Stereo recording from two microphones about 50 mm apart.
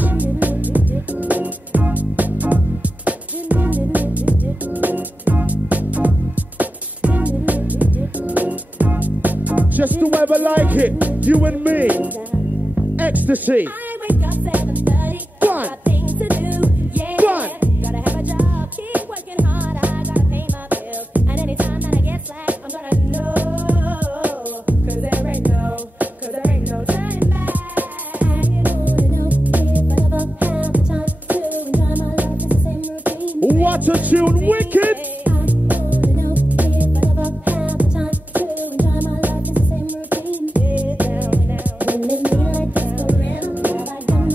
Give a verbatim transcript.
Just the weather like it, you and me, ecstasy. I wake up seven thirty, got things to do, yeah. Fun. Gotta have a job, keep working hard, I gotta pay my bills. And anytime that I get slack, I'm gonna know, cause there ain't no, cause there ain't no turning back. You wanna know if I ever have the time to enjoy my life, it's the same routine. What a tune, wicked!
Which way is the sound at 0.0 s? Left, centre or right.
Right.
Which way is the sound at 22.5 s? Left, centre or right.
Right.